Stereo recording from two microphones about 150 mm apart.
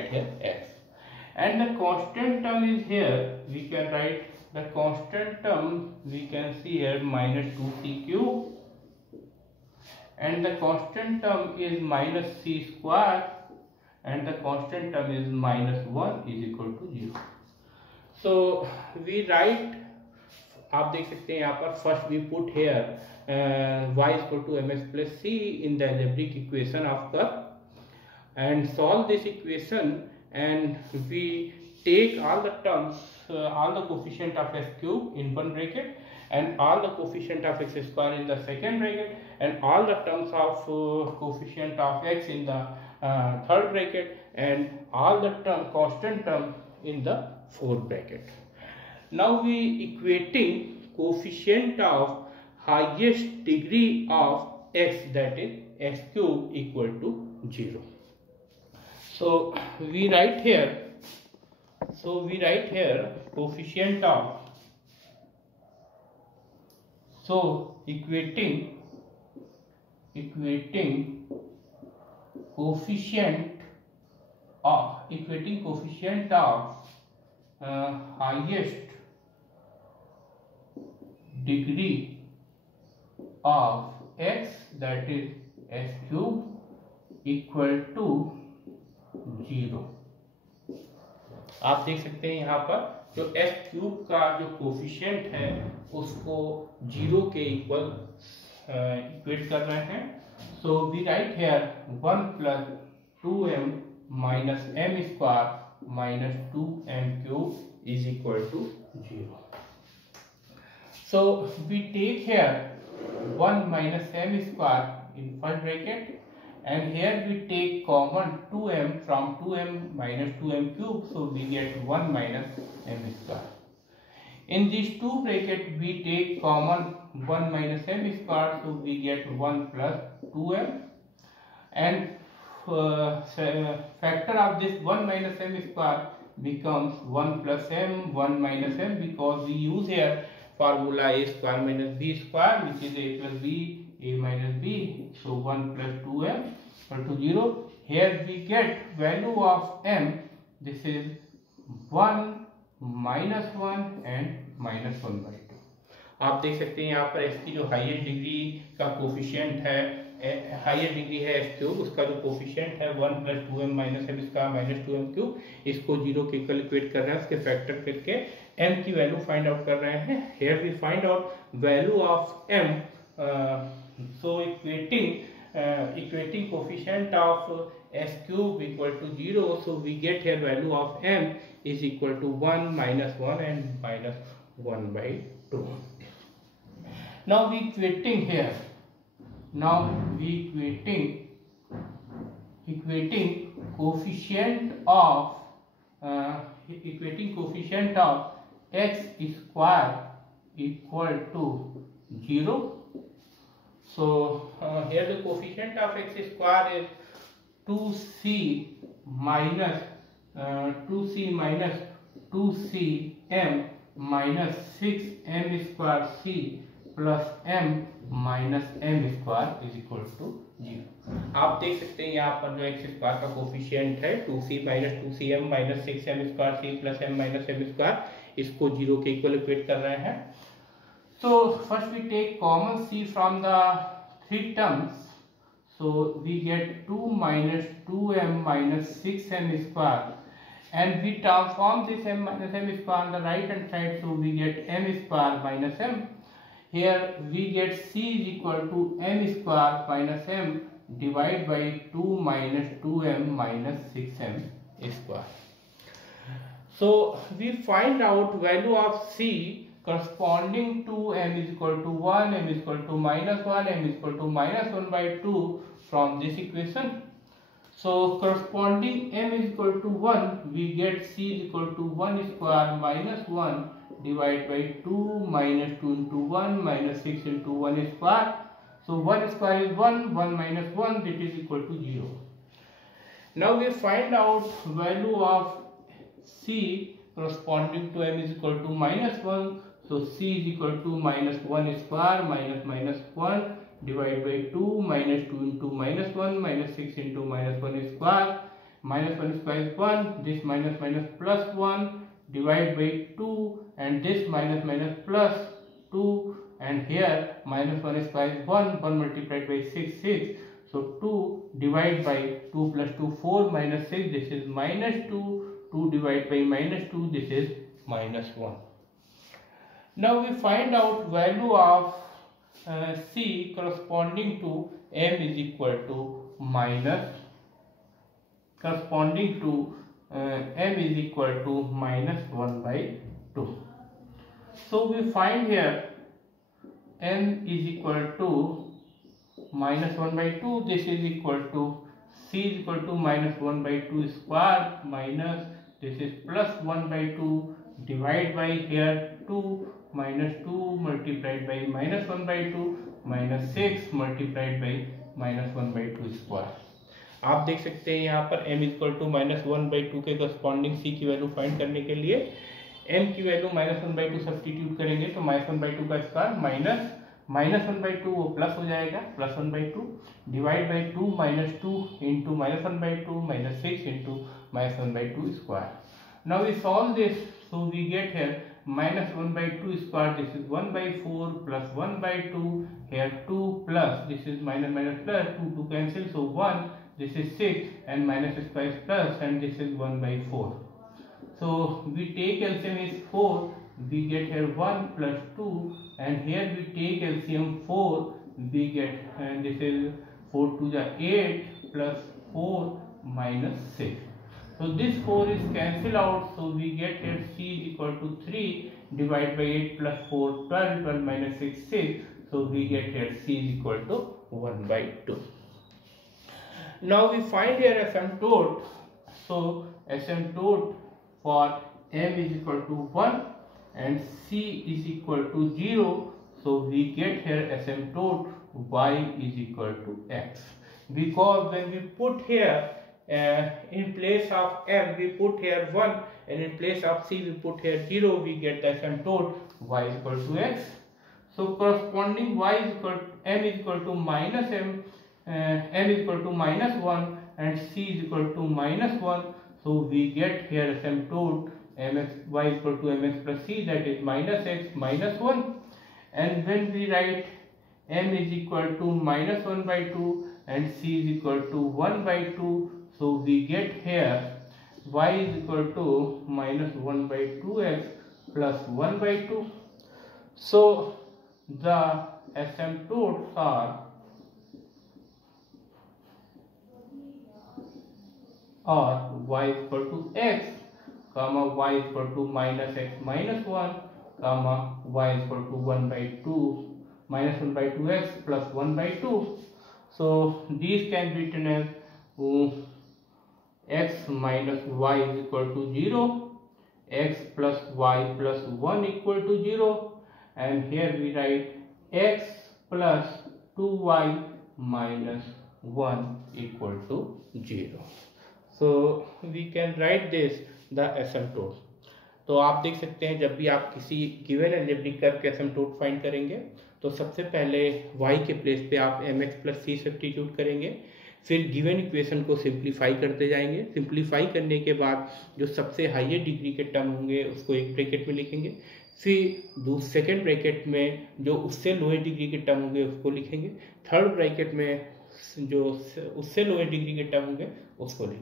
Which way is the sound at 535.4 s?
65° right (ahead or behind).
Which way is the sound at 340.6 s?
30° right (ahead or behind).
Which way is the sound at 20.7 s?
75° right (ahead or behind).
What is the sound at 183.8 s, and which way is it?
Speech, 60° right (ahead or behind).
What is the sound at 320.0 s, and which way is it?
Speech, 55° right (ahead or behind).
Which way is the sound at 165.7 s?
75° right (ahead or behind).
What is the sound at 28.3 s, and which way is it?
Speech, 85° right.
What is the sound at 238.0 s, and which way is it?
Speech, 20° right (ahead or behind).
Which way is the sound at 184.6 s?
75° right (ahead or behind).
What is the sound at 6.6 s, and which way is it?
Speech, 5° right (ahead or behind).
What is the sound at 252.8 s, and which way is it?
Speech, 20° right (ahead or behind).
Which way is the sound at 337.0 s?
10° right (ahead or behind).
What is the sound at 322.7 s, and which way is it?
Speech, 20° right (ahead or behind).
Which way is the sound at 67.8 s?
60° right (ahead or behind).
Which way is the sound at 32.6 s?
55° right (ahead or behind).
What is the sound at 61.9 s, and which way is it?
A man's voice, 55° right (ahead or behind).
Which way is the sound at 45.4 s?
20° right (ahead or behind).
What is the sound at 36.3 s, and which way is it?
Speech, 50° right (ahead or behind).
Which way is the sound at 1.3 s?
10° right (ahead or behind).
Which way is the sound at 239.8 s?
20° right (ahead or behind).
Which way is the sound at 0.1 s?
50° right (ahead or behind).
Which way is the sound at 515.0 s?
55° right (ahead or behind).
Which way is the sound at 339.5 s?
15° right (ahead or behind).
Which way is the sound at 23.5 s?
80° right.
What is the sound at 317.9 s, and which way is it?
Speech, 45° right (ahead or behind).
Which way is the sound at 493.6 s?
Centre (ahead or behind).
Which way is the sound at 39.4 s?
55° right (ahead or behind).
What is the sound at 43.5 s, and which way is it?
Speech, 55° right (ahead or behind).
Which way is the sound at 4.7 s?
30° right (ahead or behind).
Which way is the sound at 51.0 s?
65° right (ahead or behind).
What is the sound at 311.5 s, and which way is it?
A man's voice, 15° right (ahead or behind).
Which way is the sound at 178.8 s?
90° right.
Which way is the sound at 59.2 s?
40° right (ahead or behind).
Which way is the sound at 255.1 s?
60° right (ahead or behind).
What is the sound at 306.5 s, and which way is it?
Speech, 20° right (ahead or behind).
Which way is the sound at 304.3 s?
20° right (ahead or behind).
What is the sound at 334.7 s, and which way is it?
Speech, 15° right (ahead or behind).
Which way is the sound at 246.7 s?
30° right (ahead or behind).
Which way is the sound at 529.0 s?
75° right (ahead or behind).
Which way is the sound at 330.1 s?
15° right (ahead or behind).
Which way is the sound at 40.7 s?
50° right (ahead or behind).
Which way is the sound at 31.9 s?
90° right.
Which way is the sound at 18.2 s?
65° right (ahead or behind).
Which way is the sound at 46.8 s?
30° right (ahead or behind).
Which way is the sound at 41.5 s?
25° right (ahead or behind).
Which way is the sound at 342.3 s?
5° right (ahead or behind).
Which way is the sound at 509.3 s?
55° right (ahead or behind).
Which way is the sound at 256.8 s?
55° right (ahead or behind).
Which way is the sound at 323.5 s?
40° right (ahead or behind).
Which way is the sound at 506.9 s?
45° right (ahead or behind).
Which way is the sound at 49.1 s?
50° right (ahead or behind).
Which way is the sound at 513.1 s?
65° right (ahead or behind).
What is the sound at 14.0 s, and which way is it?
A man's voice, 10° right (ahead or behind).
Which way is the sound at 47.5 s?
65° right (ahead or behind).